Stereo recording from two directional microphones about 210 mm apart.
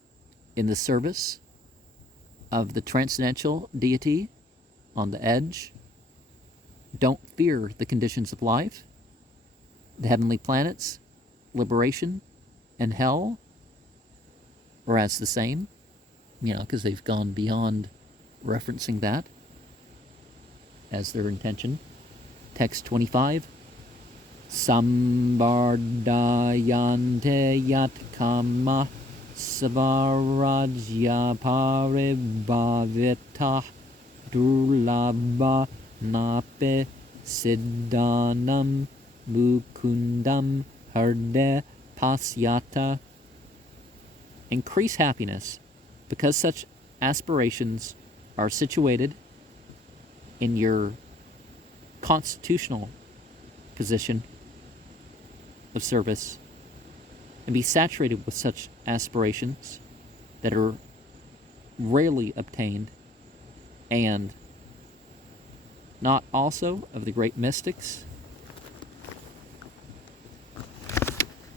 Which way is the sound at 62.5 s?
15° right (ahead or behind).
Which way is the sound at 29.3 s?
15° right (ahead or behind).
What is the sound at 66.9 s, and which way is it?
Speech, 35° right (ahead or behind).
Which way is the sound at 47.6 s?
35° right (ahead or behind).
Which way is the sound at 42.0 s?
40° right (ahead or behind).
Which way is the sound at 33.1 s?
40° right (ahead or behind).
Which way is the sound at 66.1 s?
15° right (ahead or behind).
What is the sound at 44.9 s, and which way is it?
Speech, 15° right (ahead or behind).